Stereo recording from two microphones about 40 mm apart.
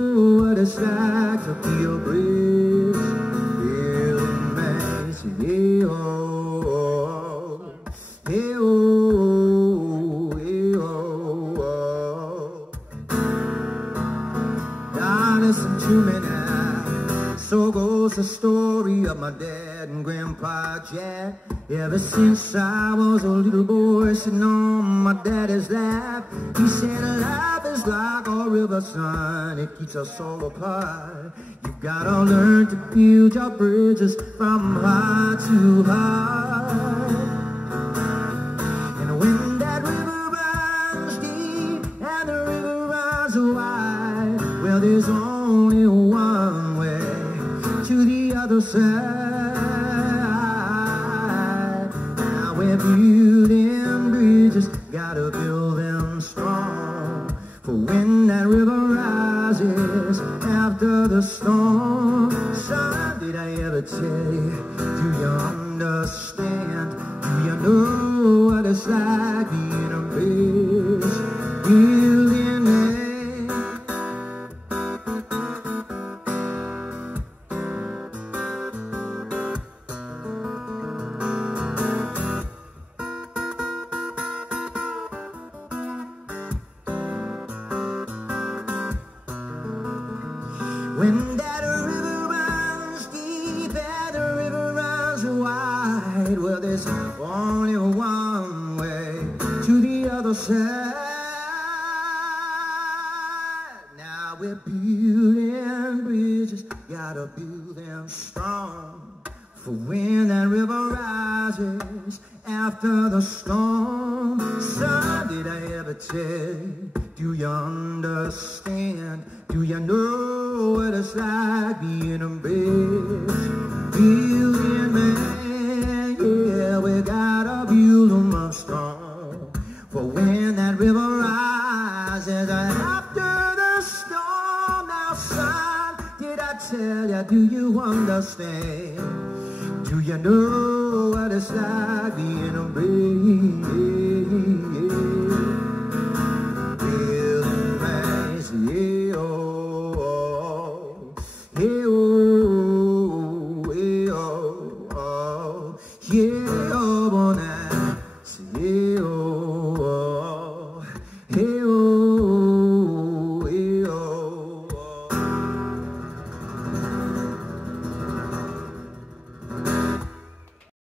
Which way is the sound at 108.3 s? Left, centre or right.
Right.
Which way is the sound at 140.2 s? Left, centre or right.
Centre.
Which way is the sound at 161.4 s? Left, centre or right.
Centre.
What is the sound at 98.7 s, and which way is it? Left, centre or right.
Music, right.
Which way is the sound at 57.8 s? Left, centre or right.
Right.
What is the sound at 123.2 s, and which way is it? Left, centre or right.
Music, right.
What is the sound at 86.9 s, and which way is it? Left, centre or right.
Music, right.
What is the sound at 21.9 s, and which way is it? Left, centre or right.
Music, right.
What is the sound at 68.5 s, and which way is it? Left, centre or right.
Music, right.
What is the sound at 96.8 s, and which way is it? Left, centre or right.
Music, right.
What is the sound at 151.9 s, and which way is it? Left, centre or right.
Music, centre.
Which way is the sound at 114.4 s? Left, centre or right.
Right.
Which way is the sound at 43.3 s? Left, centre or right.
Right.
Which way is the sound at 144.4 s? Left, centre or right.
Right.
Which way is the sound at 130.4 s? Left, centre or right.
Right.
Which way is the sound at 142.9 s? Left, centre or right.
Centre.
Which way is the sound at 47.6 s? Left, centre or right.
Right.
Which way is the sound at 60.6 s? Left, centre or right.
Centre.